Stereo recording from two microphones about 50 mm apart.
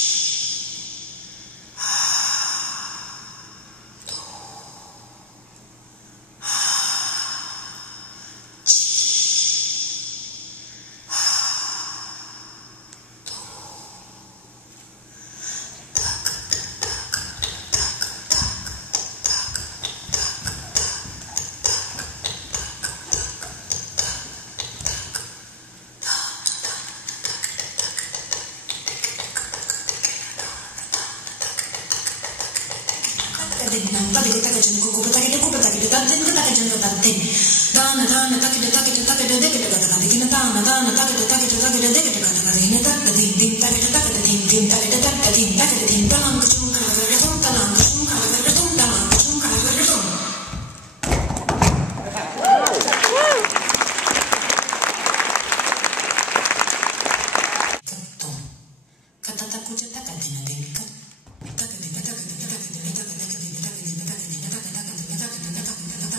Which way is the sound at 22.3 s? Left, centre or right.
Left.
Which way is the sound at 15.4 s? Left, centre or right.
Left.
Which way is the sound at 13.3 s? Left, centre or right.
Left.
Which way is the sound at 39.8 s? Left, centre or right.
Left.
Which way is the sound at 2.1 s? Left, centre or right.
Left.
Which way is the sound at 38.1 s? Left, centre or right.
Left.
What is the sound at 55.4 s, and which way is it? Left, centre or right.
Applause, left.